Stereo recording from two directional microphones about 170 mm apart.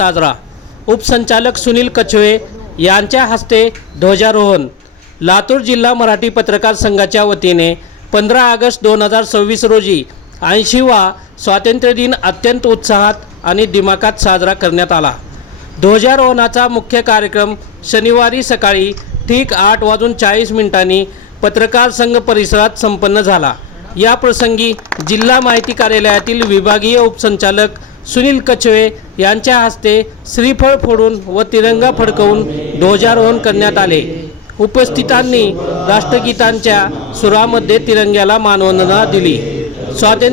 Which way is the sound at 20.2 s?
50° left (ahead or behind).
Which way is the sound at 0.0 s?
50° left (ahead or behind).